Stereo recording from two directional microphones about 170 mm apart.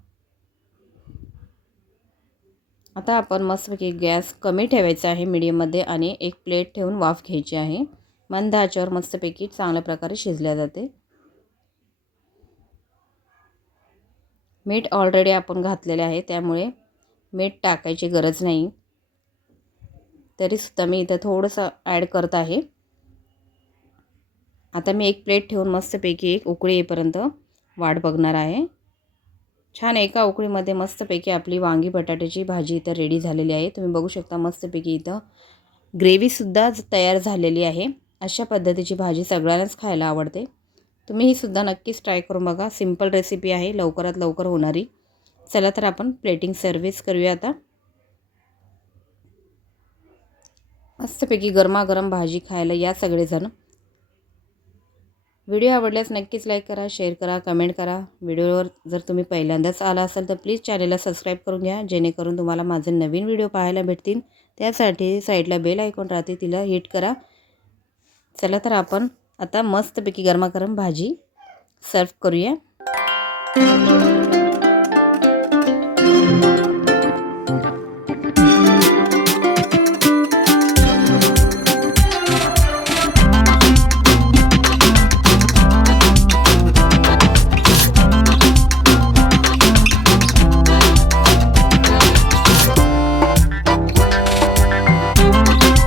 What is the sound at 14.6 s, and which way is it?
A woman's voice, 30° left (ahead or behind).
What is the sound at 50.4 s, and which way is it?
A woman's voice, 30° left (ahead or behind).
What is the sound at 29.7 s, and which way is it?
Speech, 35° left (ahead or behind).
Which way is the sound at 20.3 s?
25° left (ahead or behind).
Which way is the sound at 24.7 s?
30° left (ahead or behind).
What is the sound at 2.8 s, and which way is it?
A woman's voice, 30° left (ahead or behind).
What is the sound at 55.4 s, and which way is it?
Speech, 30° left (ahead or behind).